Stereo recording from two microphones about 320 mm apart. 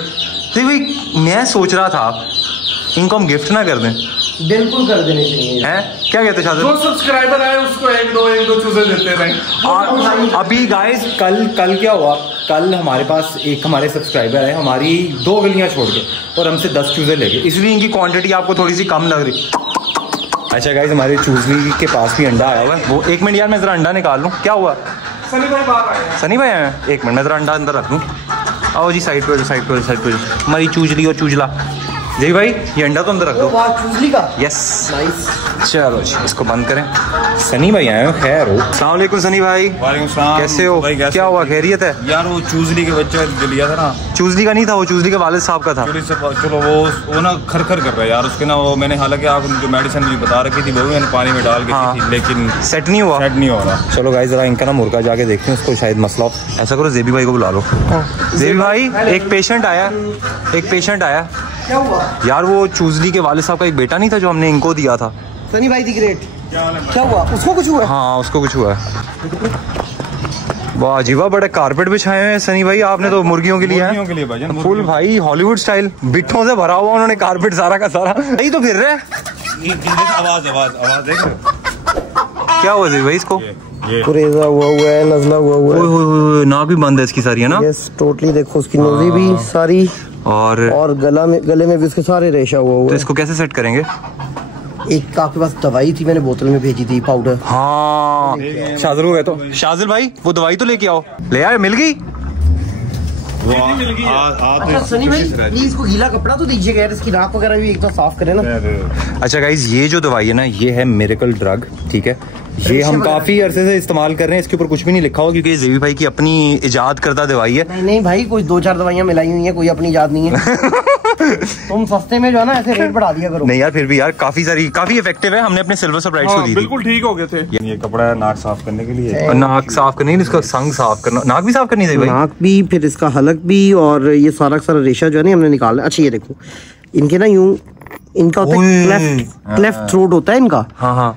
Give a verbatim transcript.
तो भाई मैं सोच रहा था इनको हम गिफ्ट ना कर दें। बिल्कुल कर देने चाहिए हैं, क्या कहते हैं? जो सब्सक्राइबर आए उसको एक दो एक दो चूजे देते रहें। अभी गाइस कल कल क्या हुआ, कल हमारे पास एक हमारे सब्सक्राइबर है हमारी दो गलियां छोड़ के और हमसे दस चूजे ले गए, इसलिए इनकी क्वांटिटी आपको थोड़ी सी कम लग रही। अच्छा गाइस हमारे चूजली के पास भी अंडा आया हुआ है, वो एक मिनट यार मैं जरा अंडा निकाल लूँ। क्या हुआ? सनी भाई बाहर आए। सनी भाई आए हैं, एक मिनट मैं जरा अंडा अंदर रख दूँ। आओ जी साइड पे साइड पे साइड पे हमारी चूजली और चूजला। जी भाई ये अंडा तो अंदर रख दो। चूजली का? Yes nice. चलो जी इसको बंद करें। सनी भाई आए हो, खैर हो। अस्सलाम वालेकुम सनी भाई। वालेकुम सलाम। कैसे हो? क्या हुआ, खैरियत है? यार वो चूजली के बच्चे जो लिया था ना, चूजली का नहीं था वो, चूजली के वालिद साहब का था। चलो वो वो ना खर खर कर रहा है यार उसके ना, वो मैंने हालांकि आप जो मेडिसिन मुझे बता रखी थी वो मैंने पानी में डाल के हाँ। थी, लेकिन सेट नहीं हुआ सेट नहीं हो रहा। चलो गाइस जरा इनका ना मुर्गा जाके देखते हैं, उसको शायद मसला हो। ऐसा करो जेबी भाई को बुला लो। जेबी भाई एक पेशेंट आया, एक पेशेंट आया। क्या हुआ यार? वो चूजली के वाले साहब का एक बेटा नहीं था जो हमने इनको दिया था। सनी भाई दी ग्रेट। क्या हुआ? उसको कुछ हुआ? हाँ उसको कुछ हुआ है। वाह जी वाह, बड़े कारपेट बिछाए हैं सनी भाई आपने तो मुर्गियों के लिए है। के लिए भाई फुल भाई हॉलीवुड स्टाइल, बिट्ठों से भरा हुआ उन्होंने कारपेट सारा का सारा। यही तो फिर रहे। आवाज आवाज आवाज देख क्या हुआ जी भाई? इसको कुरेज़ा हुआ हुआ है, नज़ला हुआ हुआ है, नाक भी बंद है इसकी सारी है ना। यस टोटली देखो उसकी नोज़ी भी सारी और और गला में गले में भी उसके सारे रेशा हुआ हुआ है। तो इसको कैसे सेट करेंगे? एक आपके पास दवाई थी मैंने बोतल में भेजी थी पाउडर। हाँ शाजिल हो गए तो शाजिल भाई वो दवाई तो लेके आओ। ले आए? मिल गई? अच्छा सनी भाई प्लीज इसको गीला कपड़ा तो दीजिएगा यार, इसकी नाक वगैरह भी एक तो साफ करें ना। अच्छा गाइज ये जो दवाई है ना ये है मिरेकल ड्रग, ठीक है। ये हम काफी अरसे से इस्तेमाल कर रहे हैं, इसके ऊपर कुछ भी नहीं लिखा हुआ क्योंकि जेबी भाई की अपनी इजाद करदा दवाई है। नहीं नहीं भाई कोई दो चार दवाइयां मिलाई हुई है, कोई अपनी इजाद नहीं है। तुम सस्ते में जो है ना ऐसे रेट बढ़ा दिया करो। नहीं यार फिर भी यार काफी सारी काफी इफेक्टिव है, हमने अपने सिल्वर सप्राइट्स को दी थी, बिल्कुल ठीक हो गए थे। ये कपड़ा है नाक साफ करने के लिए, और नाक साफ करने के इसका संग साफ करना, नाक भी साफ करनी चाहिए, नाक भी फिर इसका हलक भी, और ये सारा सारा रेशा जो है ना हमने निकालना। अच्छा ये देखो इनके ना यूं इनका होता है क्लेफ्ट क्लेफ्ट थ्रोट होता है इनका। हाँ हाँ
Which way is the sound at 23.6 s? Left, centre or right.
Centre.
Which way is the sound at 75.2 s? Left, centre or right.
Centre.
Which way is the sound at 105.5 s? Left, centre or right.
Centre.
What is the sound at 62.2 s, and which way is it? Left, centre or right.
Speech, centre.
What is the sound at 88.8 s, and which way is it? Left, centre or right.
Speech, centre.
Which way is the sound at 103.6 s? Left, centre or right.
Right.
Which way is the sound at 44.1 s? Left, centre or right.
Centre.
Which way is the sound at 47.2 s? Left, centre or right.
Centre.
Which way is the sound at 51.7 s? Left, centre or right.
Centre.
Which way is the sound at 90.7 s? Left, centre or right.
Centre.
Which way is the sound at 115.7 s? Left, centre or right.
Centre.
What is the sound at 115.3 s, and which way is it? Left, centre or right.
Speech, left.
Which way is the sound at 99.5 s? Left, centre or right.
Right.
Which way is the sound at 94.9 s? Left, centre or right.
Centre.